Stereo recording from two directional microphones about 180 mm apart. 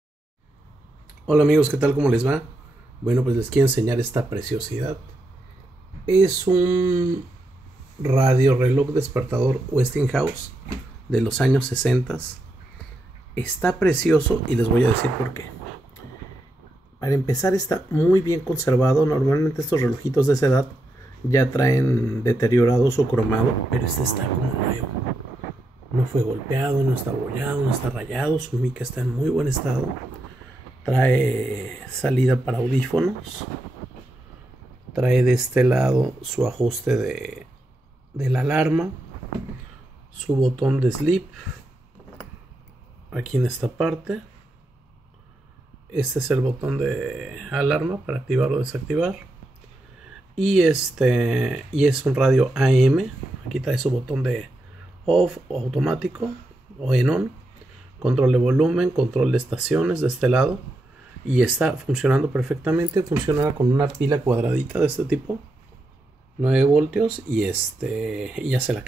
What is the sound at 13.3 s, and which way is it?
Speech, 10° left (ahead or behind).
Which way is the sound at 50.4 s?
Centre (ahead or behind).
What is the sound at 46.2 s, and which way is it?
Speech, 5° right (ahead or behind).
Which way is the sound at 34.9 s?
Centre (ahead or behind).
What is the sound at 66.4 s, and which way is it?
Speech, 5° right (ahead or behind).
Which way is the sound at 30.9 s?
5° left (ahead or behind).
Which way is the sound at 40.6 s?
5° right (ahead or behind).